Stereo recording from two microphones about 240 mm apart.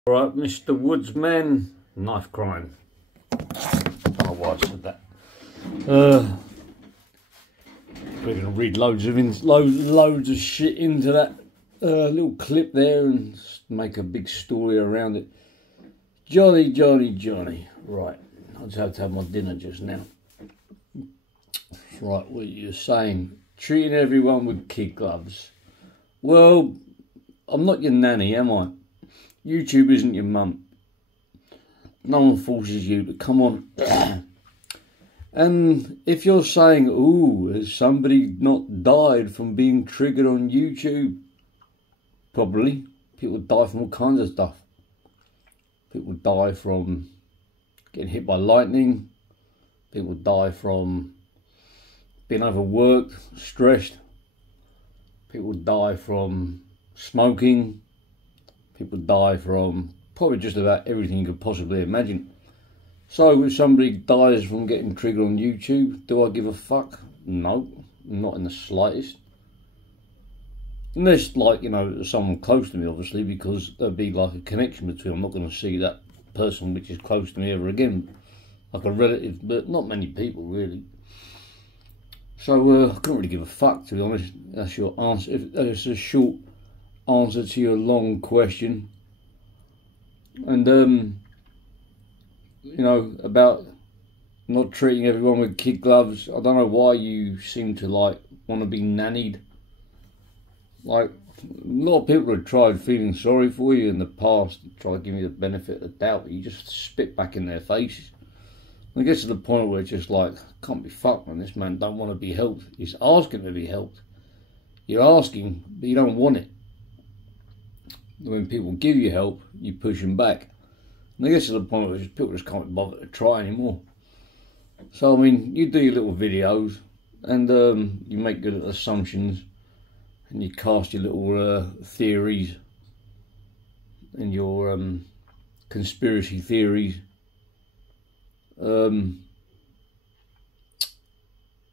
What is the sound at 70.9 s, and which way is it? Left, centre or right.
Speech, left.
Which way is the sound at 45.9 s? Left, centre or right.
Left.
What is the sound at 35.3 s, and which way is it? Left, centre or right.
Speech, left.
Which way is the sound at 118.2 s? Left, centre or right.
Left.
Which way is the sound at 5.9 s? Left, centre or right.
Centre.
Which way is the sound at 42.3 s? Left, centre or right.
Left.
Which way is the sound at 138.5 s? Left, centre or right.
Left.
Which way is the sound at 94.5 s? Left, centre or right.
Left.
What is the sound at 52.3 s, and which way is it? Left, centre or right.
Speech, left.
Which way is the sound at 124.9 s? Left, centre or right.
Left.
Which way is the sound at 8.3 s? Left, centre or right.
Left.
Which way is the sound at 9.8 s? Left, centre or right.
Left.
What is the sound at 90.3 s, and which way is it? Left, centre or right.
Speech, left.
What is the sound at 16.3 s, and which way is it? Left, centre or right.
Speech, left.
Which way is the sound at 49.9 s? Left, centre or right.
Left.